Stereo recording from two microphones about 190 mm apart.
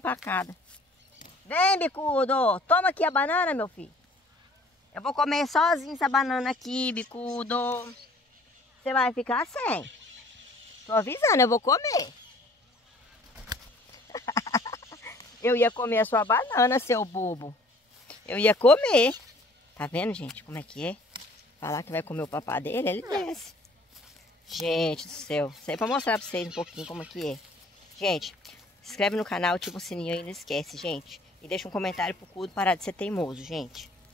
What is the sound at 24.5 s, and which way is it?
Speech, centre (ahead or behind).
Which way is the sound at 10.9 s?
15° left (ahead or behind).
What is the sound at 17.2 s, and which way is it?
A woman's voice, 10° left (ahead or behind).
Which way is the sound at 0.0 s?
10° left (ahead or behind).